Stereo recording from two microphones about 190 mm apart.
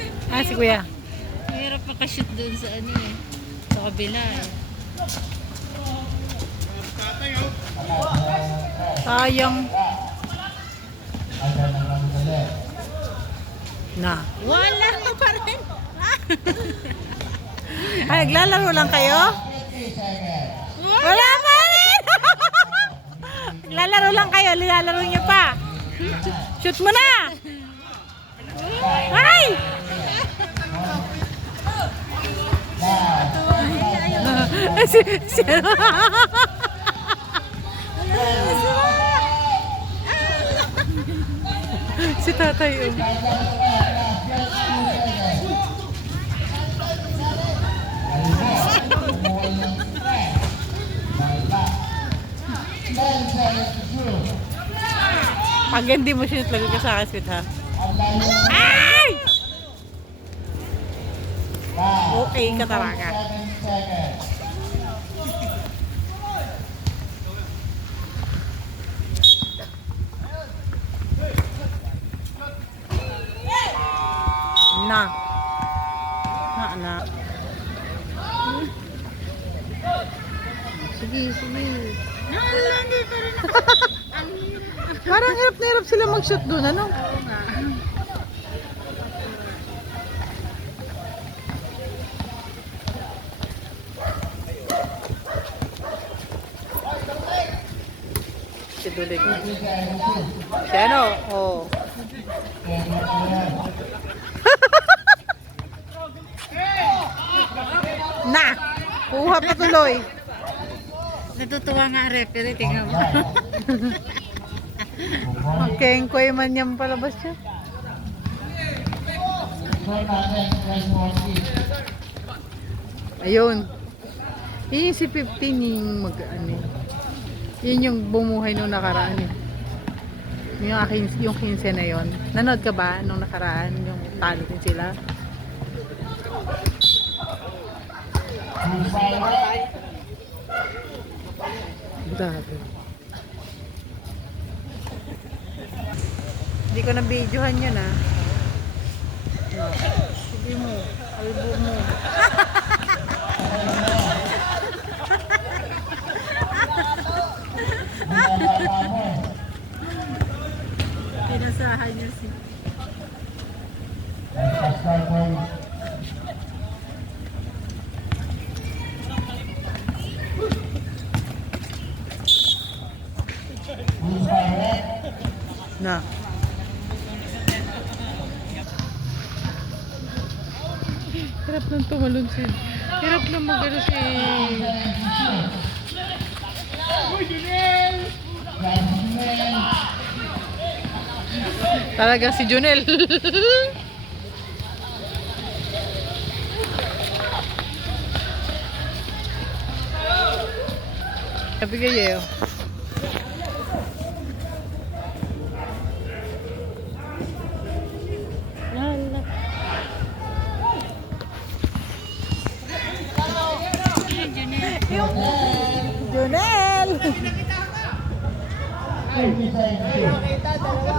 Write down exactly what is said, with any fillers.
Ah, si Kuya. Mahirap makashoot doon sa ano eh. Sa kabila eh. Sayang. Na. Wala pa rin. Ay, naglalaro lang kayo? Wala pa rin. Naglalaro lang kayo. Nilalaro nyo pa. Shoot mo na. Ay! Si, si, si tatay oh. Pag hindi mo shoot, lagot ka sa akin, sweet ha. Ay! Okay ka talaga. Na. Na, na. Sige, sige. Na, wala, hindi pa rin ako. Parang hirap na hirap sila mag-shoot doon, ano? Oo nga. Si Dulig. Si ano? Oo. Na! Kuha pa tuloy. Natutuwa nga referee, tingnan mo. Magkengkoy man niyang palabas siya. Ayun. Yung si fifteen yung mag-ano. Yun yung bumuhay nung nakaraan. Yung akin, yung quinze na yun. Nanood ka ba nung nakaraan? Yung talo din sila? Dado. Hindi ko na videohan yun ah. No. Sige mo. Albo mo. Pinasahan niya si na. Hirap nang tumalon si Hirap nang mag-ano si talaga si Junel. Sabi kayo Junel!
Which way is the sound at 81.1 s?
20° left (ahead or behind).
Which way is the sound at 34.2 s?
10° left (ahead or behind).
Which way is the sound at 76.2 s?
10° left (ahead or behind).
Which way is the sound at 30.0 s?
50° left (ahead or behind).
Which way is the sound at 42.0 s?
10° left (ahead or behind).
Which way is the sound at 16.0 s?
60° left (ahead or behind).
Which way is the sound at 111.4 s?
65° left (ahead or behind).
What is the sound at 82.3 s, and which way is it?
Music, 70° left (ahead or behind).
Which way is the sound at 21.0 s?
15° left (ahead or behind).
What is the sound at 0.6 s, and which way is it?
Speech, 5° left (ahead or behind).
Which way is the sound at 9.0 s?
5° left (ahead or behind).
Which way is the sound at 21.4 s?
15° left (ahead or behind).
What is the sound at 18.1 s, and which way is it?
A woman's voice, 10° left (ahead or behind).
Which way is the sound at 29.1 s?
10° left (ahead or behind).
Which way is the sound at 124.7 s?
20° left (ahead or behind).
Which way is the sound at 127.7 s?
20° left (ahead or behind).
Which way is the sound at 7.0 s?
65° left (ahead or behind).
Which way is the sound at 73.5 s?
35° left (ahead or behind).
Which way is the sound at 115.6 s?
15° left (ahead or behind).